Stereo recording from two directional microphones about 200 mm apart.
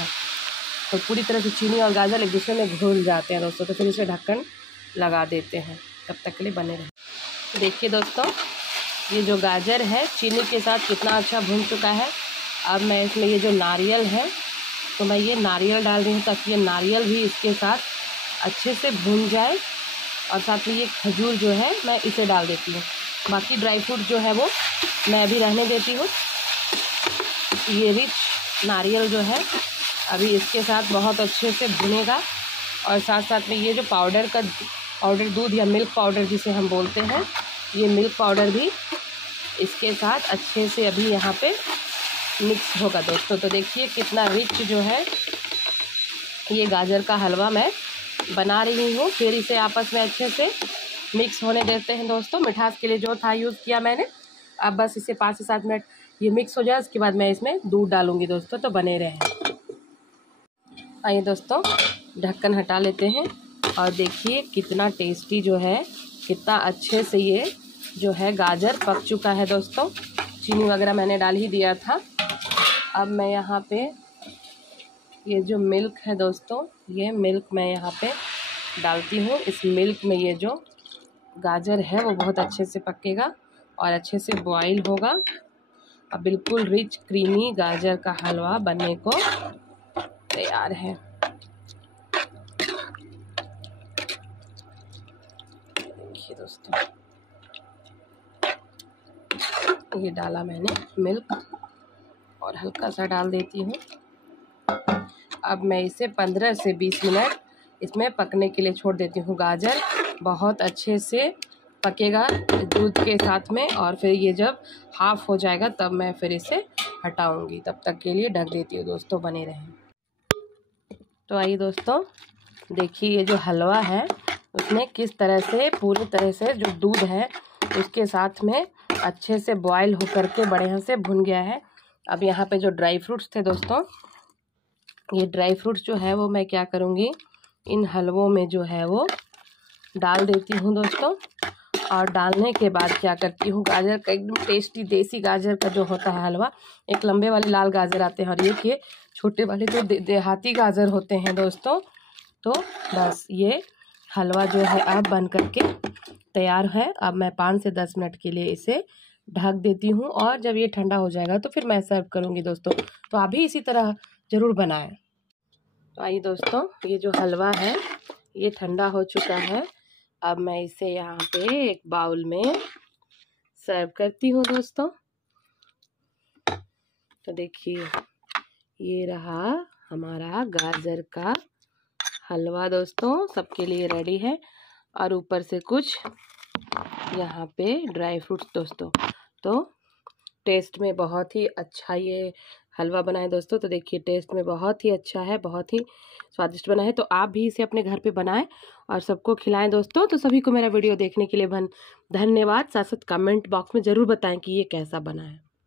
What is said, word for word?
तो पूरी तरह से चीनी और गाजर एक दूसरे में घुल जाते हैं दोस्तों। तो फिर इसे ढक्कन लगा देते हैं, तब तक के लिए बने रहे। देखिए दोस्तों, ये जो गाजर है चीनी के साथ कितना अच्छा भुन चुका है। अब मैं इसमें ये जो नारियल है तो मैं ये नारियल डाल रही हूँ ताकि ये नारियल भी इसके साथ अच्छे से भुन जाए। और साथ में ये खजूर जो है मैं इसे डाल देती हूँ। बाकी ड्राई फ्रूट जो है वो मैं अभी रहने देती हूँ। ये रिच नारियल जो है अभी इसके साथ बहुत अच्छे से भुनेगा। और साथ साथ में ये जो पाउडर का पाउडर दूध या मिल्क पाउडर जिसे हम बोलते हैं, ये मिल्क पाउडर भी इसके साथ अच्छे से अभी यहाँ पे मिक्स होगा दोस्तों। तो देखिए कितना रिच जो है ये गाजर का हलवा मैं बना रही हूँ। फिर इसे आपस में अच्छे से मिक्स होने देते हैं दोस्तों। मिठास के लिए जो था यूज़ किया मैंने। अब बस इसे पाँच से सात मिनट ये मिक्स हो जाए, उसके बाद मैं इसमें दूध डालूँगी दोस्तों। तो बने रहें। आइए दोस्तों, ढक्कन हटा लेते हैं और देखिए कितना टेस्टी जो है, कितना अच्छे से ये जो है गाजर पक चुका है दोस्तों। चीनी वगैरह मैंने डाल ही दिया था। अब मैं यहाँ पे ये जो मिल्क है दोस्तों, ये मिल्क मैं यहाँ पे डालती हूँ। इस मिल्क में ये जो गाजर है वो बहुत अच्छे से पकेगा और अच्छे से बॉईल होगा। अब बिल्कुल रिच क्रीमी गाजर का हलवा बनने को तैयार है। देखिए दोस्तों, ये डाला मैंने मिल्क और हल्का सा डाल देती हूँ। अब मैं इसे पंद्रह से बीस मिनट इसमें पकने के लिए छोड़ देती हूँ। गाजर बहुत अच्छे से पकेगा दूध के साथ में, और फिर ये जब हाफ़ हो जाएगा तब मैं फिर इसे हटाऊँगी। तब तक के लिए ढक देती हूँ दोस्तों। बने रहें। तो आइए दोस्तों, देखिए ये जो हलवा है उसने किस तरह से पूरी तरह से जो दूध है उसके साथ में अच्छे से बॉयल हो करके बढ़िया से भुन गया है। अब यहाँ पे जो ड्राई फ्रूट्स थे दोस्तों, ये ड्राई फ्रूट्स जो है वो मैं क्या करूँगी, इन हलवों में जो है वो डाल देती हूँ दोस्तों। और डालने के बाद क्या करती हूँ, गाजर का एकदम टेस्टी देसी गाजर का जो होता है हलवा, एक लंबे वाले लाल गाजर आते हैं और ये के छोटे वाले जो दे, देहाती गाजर होते हैं दोस्तों। तो बस ये हलवा जो है अब बन करके तैयार है। अब मैं पाँच से दस मिनट के लिए इसे ढक देती हूँ और जब ये ठंडा हो जाएगा तो फिर मैं सर्व करूँगी दोस्तों। तो आप भी इसी तरह ज़रूर बनाएं। तो आइए दोस्तों, ये जो हलवा है ये ठंडा हो चुका है। अब मैं इसे यहाँ पे एक बाउल में सर्व करती हूँ दोस्तों। तो देखिए ये रहा हमारा गाजर का हलवा दोस्तों, सबके लिए रेडी है। और ऊपर से कुछ यहाँ पे ड्राई फ्रूट्स दोस्तों। तो टेस्ट में बहुत ही अच्छा ये हलवा बना है दोस्तों। तो देखिए टेस्ट में बहुत ही अच्छा है, बहुत ही स्वादिष्ट बना है। तो आप भी इसे अपने घर पे बनाएं और सबको खिलाएं दोस्तों। तो सभी को मेरा वीडियो देखने के लिए धन्यवाद। साथ साथ कमेंट बॉक्स में ज़रूर बताएं कि ये कैसा बना है।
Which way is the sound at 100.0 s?
15° left (ahead or behind).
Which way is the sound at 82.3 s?
15° left (ahead or behind).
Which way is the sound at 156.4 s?
15° left (ahead or behind).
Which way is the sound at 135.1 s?
20° left (ahead or behind).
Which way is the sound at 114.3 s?
20° left (ahead or behind).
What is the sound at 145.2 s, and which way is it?
Speech, 10° left (ahead or behind).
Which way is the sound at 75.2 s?
15° left (ahead or behind).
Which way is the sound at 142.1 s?
15° left (ahead or behind).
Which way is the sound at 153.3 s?
15° left (ahead or behind).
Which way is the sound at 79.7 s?
20° left (ahead or behind).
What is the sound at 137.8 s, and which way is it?
Speech, 25° left (ahead or behind).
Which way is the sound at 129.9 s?
15° left (ahead or behind).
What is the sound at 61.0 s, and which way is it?
A woman's voice, 15° left (ahead or behind).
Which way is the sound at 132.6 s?
20° left (ahead or behind).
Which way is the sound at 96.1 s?
15° left (ahead or behind).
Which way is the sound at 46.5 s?
15° left (ahead or behind).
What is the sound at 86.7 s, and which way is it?
Speech, 15° left (ahead or behind).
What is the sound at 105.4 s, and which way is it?
Speech, 15° left (ahead or behind).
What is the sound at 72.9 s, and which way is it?
Speech, 10° left (ahead or behind).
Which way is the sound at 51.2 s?
15° left (ahead or behind).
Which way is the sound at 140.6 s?
15° left (ahead or behind).